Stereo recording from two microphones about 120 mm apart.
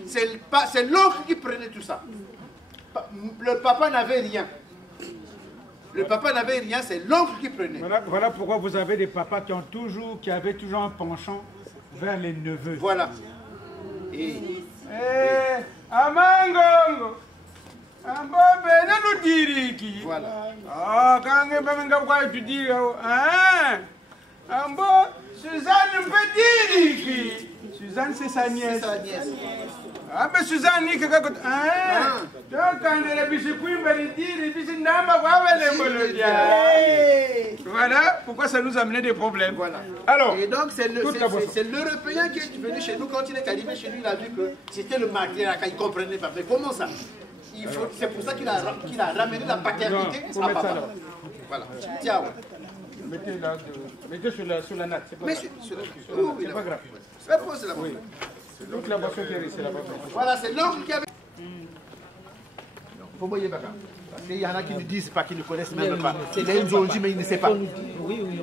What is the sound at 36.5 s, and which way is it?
Speech, 45° right (ahead or behind).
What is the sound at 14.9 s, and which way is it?
A man's voice, 15° left (ahead or behind).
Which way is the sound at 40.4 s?
15° right (ahead or behind).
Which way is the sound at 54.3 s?
15° left (ahead or behind).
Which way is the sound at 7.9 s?
30° left (ahead or behind).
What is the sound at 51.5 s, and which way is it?
A woman's voice, centre (ahead or behind).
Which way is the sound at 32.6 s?
5° right (ahead or behind).